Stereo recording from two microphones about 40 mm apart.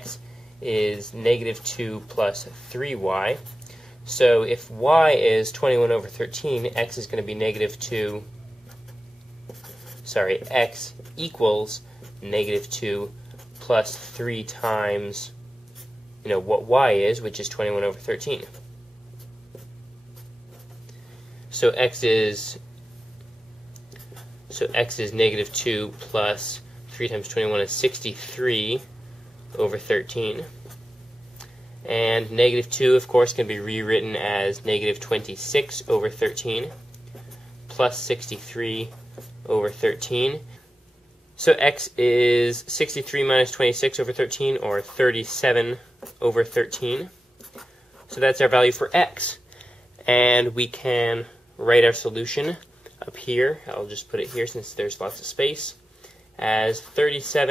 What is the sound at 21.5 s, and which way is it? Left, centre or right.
Speech, centre.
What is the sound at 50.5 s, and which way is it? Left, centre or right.
Speech, left.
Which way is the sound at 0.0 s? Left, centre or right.
Centre.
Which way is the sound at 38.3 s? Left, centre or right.
Centre.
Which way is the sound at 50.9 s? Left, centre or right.
Centre.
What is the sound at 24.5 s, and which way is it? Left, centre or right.
Speech, centre.